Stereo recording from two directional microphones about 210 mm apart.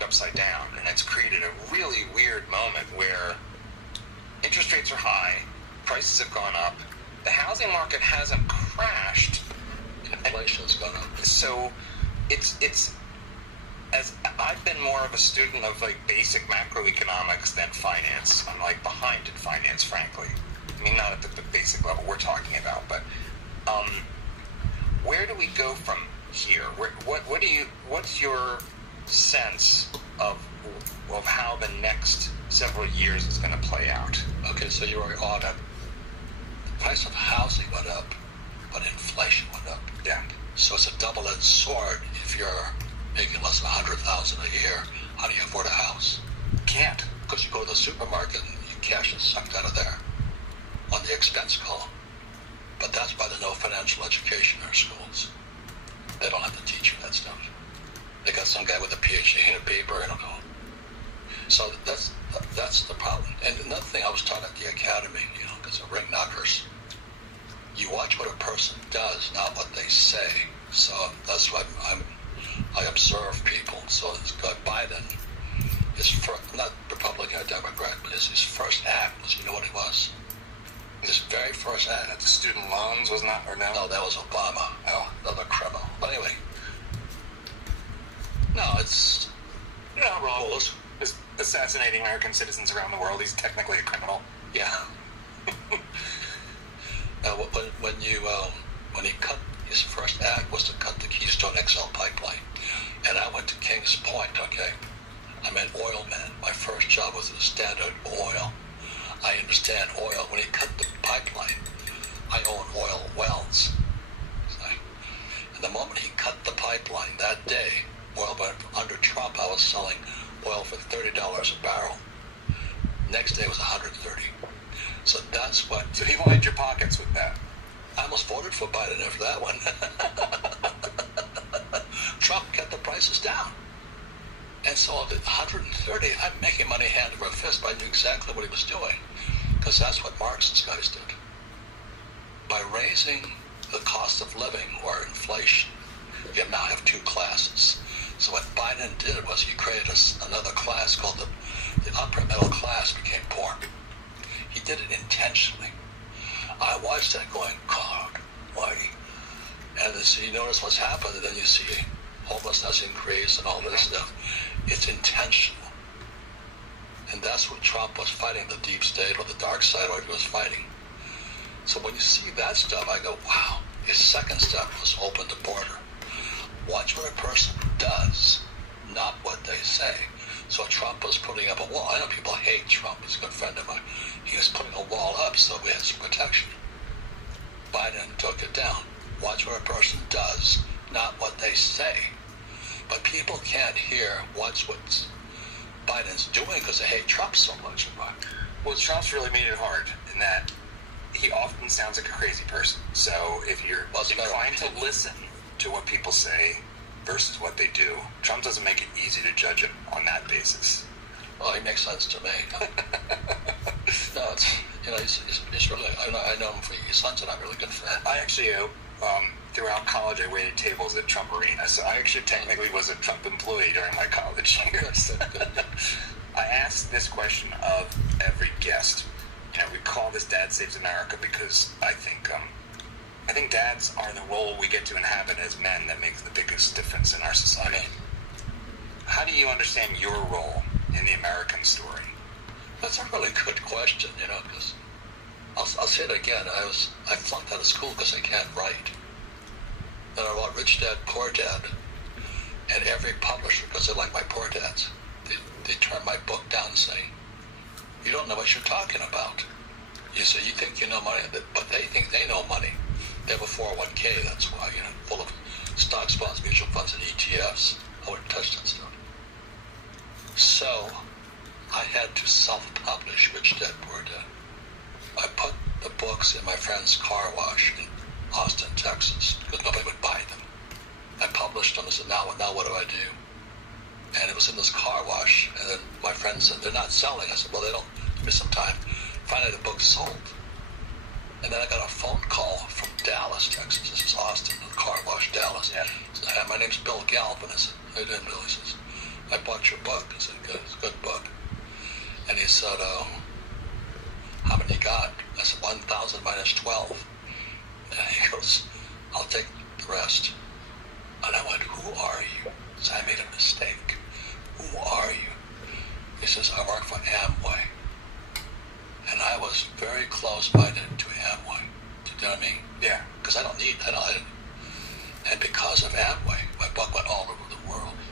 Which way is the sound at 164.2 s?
25° right (ahead or behind).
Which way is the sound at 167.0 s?
25° right (ahead or behind).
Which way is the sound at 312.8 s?
25° right (ahead or behind).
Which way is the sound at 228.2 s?
25° right (ahead or behind).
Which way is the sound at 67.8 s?
25° right (ahead or behind).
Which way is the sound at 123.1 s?
25° right (ahead or behind).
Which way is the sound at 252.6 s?
25° right (ahead or behind).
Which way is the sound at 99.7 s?
25° right (ahead or behind).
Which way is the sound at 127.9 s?
25° right (ahead or behind).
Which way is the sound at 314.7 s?
25° right (ahead or behind).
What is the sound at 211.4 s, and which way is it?
Speech, 25° right (ahead or behind).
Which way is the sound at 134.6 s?
25° right (ahead or behind).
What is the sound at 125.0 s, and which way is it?
Music, 25° right (ahead or behind).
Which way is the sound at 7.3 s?
25° right (ahead or behind).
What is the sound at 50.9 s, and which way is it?
Speech, 25° right (ahead or behind).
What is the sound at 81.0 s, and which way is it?
A man's voice, 25° right (ahead or behind).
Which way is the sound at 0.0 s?
25° right (ahead or behind).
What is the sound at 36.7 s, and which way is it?
A man's voice, 25° right (ahead or behind).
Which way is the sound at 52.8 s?
25° right (ahead or behind).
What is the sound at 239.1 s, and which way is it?
A man's voice, 25° right (ahead or behind).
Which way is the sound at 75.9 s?
25° right (ahead or behind).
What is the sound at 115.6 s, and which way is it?
Radio, 25° right (ahead or behind).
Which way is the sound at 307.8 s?
25° right (ahead or behind).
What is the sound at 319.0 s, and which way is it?
Music, 25° right (ahead or behind).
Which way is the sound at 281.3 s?
25° right (ahead or behind).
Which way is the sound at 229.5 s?
25° right (ahead or behind).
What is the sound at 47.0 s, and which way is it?
Speech, 25° right (ahead or behind).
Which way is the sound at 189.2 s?
25° right (ahead or behind).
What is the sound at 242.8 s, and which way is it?
A man's voice, 25° right (ahead or behind).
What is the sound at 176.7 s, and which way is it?
Speech, 25° right (ahead or behind).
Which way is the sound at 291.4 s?
25° right (ahead or behind).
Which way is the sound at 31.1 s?
25° right (ahead or behind).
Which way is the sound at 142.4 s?
25° right (ahead or behind).